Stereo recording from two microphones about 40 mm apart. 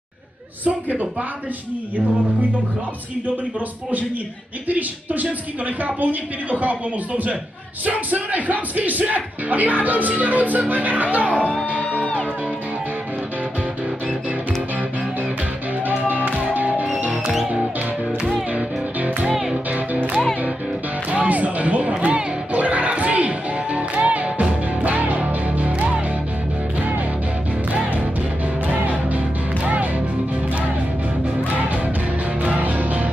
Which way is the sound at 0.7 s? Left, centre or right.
Right.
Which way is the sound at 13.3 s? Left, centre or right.
Right.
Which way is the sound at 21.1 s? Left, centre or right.
Right.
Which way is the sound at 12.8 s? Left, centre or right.
Right.